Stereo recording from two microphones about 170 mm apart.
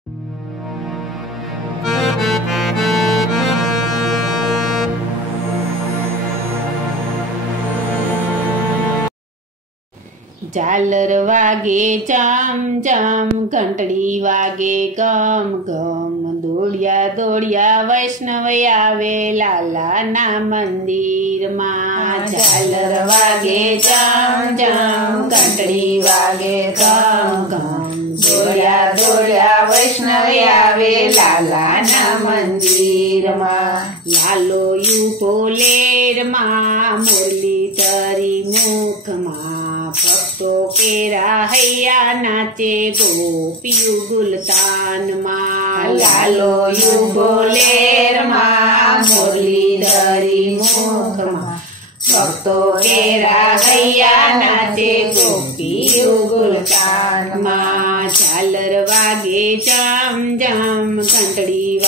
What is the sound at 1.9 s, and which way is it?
Accordion, centre (ahead or behind).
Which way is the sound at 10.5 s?
45° right (ahead or behind).